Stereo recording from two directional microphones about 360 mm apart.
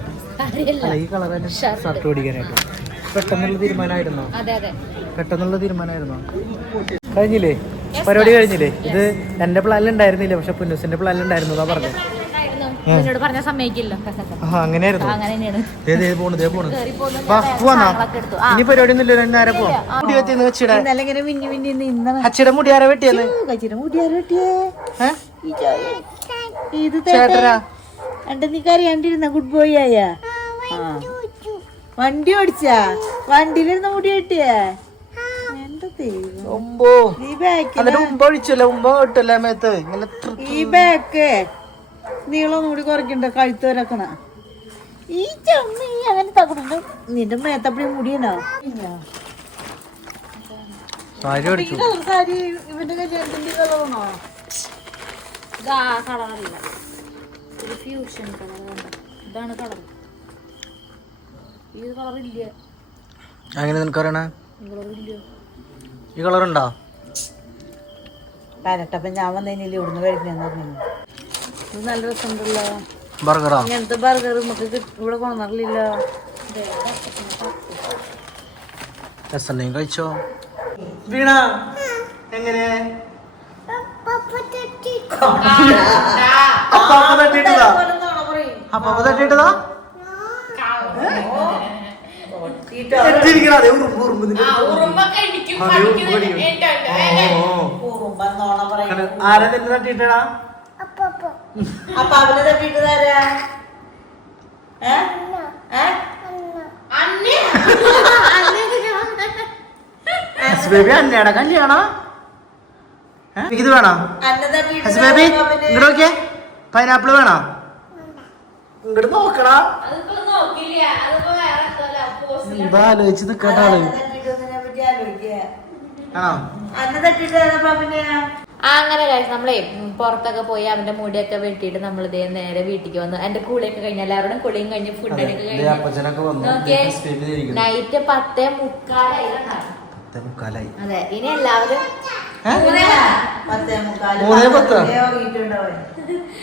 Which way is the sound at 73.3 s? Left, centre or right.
Centre.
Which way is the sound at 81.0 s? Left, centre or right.
Centre.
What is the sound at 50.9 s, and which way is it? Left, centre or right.
Speech, centre.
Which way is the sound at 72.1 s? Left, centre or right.
Right.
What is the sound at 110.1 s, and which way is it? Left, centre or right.
A woman's voice, centre.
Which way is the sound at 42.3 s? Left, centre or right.
Centre.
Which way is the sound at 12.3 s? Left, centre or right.
Centre.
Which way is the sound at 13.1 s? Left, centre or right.
Centre.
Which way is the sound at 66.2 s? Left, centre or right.
Centre.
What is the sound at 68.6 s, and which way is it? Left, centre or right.
A woman's voice, centre.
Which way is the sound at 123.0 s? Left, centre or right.
Centre.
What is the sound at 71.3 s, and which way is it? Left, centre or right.
Pigeon, right.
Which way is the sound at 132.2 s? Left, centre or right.
Centre.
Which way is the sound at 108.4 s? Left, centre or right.
Centre.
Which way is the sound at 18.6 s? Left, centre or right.
Centre.